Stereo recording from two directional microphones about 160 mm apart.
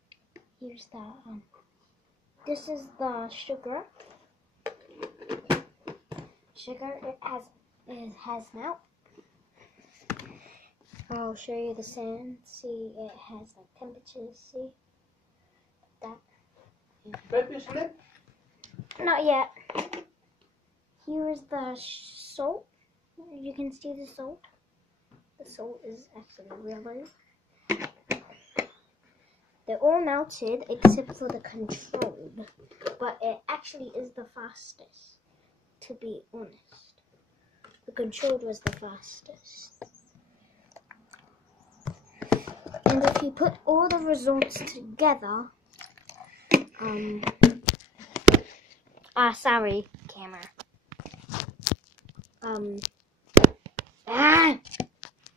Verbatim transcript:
here's the, um, this is the sugar. Sugar, it has, it has milk. I'll show you the sand. See, it has like temperatures. See that? Yeah. Baby slip? Not yet. Here is the salt. You can see the salt. The salt is actually really. They're all melted except for the controlled, but it actually is the fastest. To be honest, the controlled was the fastest. And if you put all the results together, um, ah, sorry, camera. Um, ah,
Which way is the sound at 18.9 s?
45° right (ahead or behind).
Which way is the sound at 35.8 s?
35° right (ahead or behind).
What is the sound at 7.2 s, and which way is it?
A woman's voice, 35° right (ahead or behind).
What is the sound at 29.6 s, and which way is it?
A woman's voice, 40° right (ahead or behind).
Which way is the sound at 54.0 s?
15° right (ahead or behind).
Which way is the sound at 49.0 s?
10° right (ahead or behind).